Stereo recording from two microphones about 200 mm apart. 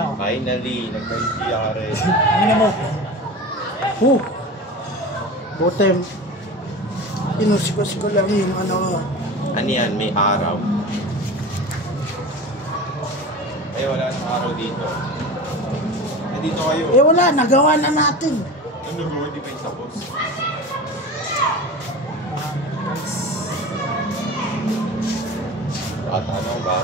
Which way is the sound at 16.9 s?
35° left (ahead or behind).